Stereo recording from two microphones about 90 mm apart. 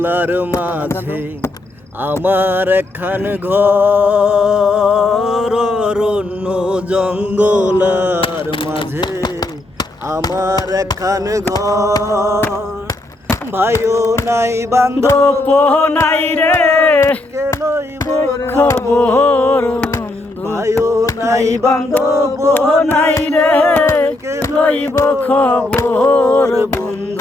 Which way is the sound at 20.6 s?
35° right (ahead or behind).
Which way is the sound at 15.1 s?
30° left (ahead or behind).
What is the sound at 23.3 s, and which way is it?
Music, 15° left (ahead or behind).